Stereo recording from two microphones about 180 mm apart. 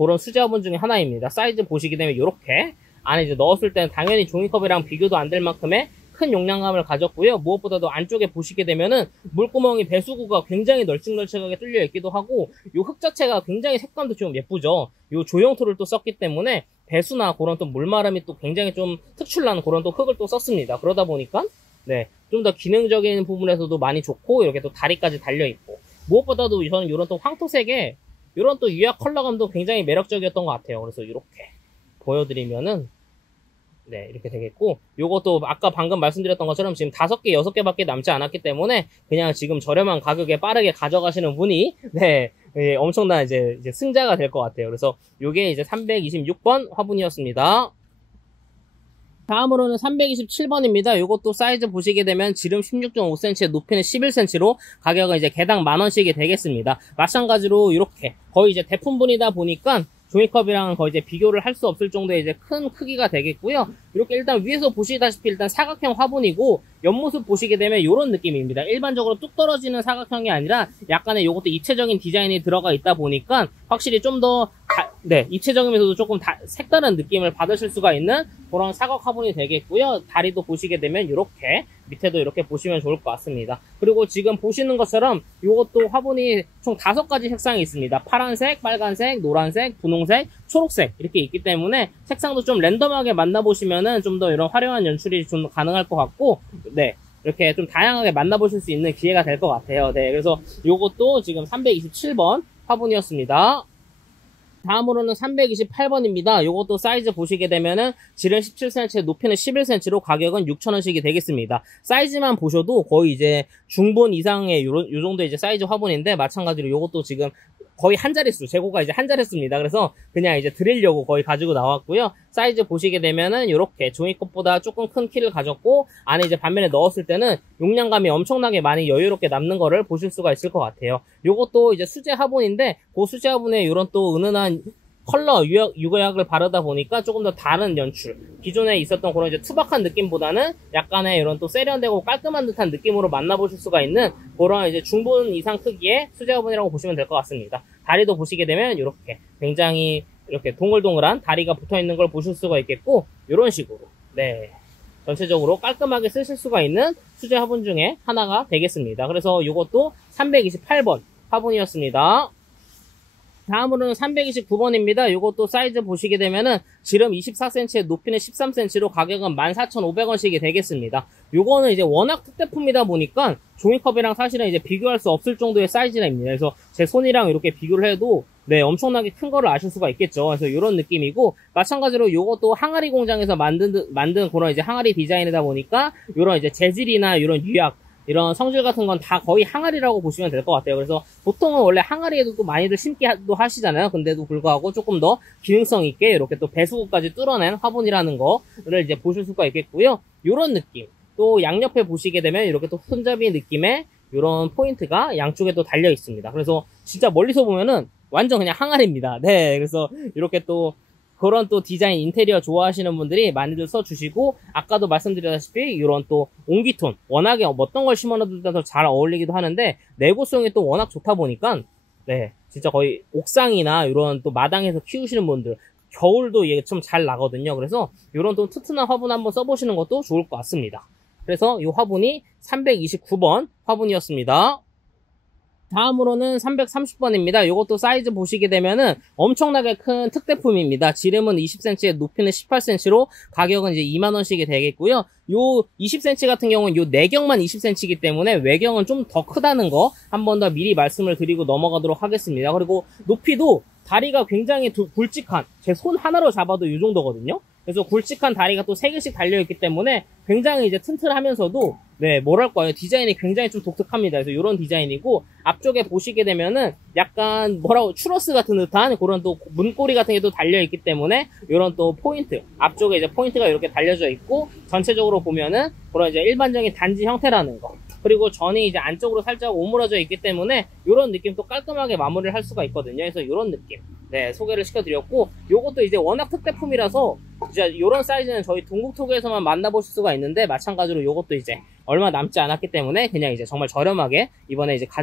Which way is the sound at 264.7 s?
15° right (ahead or behind).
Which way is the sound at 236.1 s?
15° right (ahead or behind).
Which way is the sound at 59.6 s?
5° right (ahead or behind).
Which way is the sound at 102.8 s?
10° right (ahead or behind).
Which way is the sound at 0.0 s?
5° right (ahead or behind).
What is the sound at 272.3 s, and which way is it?
Speech, 10° right (ahead or behind).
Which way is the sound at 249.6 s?
5° right (ahead or behind).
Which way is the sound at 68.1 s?
10° right (ahead or behind).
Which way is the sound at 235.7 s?
25° right (ahead or behind).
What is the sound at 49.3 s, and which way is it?
Speech, 10° right (ahead or behind).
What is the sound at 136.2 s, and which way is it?
Speech, 10° right (ahead or behind).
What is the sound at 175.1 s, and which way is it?
Speech, 5° right (ahead or behind).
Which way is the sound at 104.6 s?
20° right (ahead or behind).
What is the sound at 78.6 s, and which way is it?
Speech, 20° right (ahead or behind).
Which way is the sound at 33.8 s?
5° left (ahead or behind).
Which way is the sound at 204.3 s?
10° right (ahead or behind).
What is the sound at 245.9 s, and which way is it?
Speech, 10° right (ahead or behind).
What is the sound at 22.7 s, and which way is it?
Speech, 5° right (ahead or behind).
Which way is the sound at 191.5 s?
5° right (ahead or behind).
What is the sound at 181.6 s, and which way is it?
Speech, 10° right (ahead or behind).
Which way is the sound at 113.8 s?
10° right (ahead or behind).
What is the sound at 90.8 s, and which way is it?
Speech, 10° right (ahead or behind).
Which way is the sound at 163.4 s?
10° right (ahead or behind).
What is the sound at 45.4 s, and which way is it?
Speech, 5° right (ahead or behind).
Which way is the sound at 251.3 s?
20° right (ahead or behind).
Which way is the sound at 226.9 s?
15° right (ahead or behind).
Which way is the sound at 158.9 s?
5° right (ahead or behind).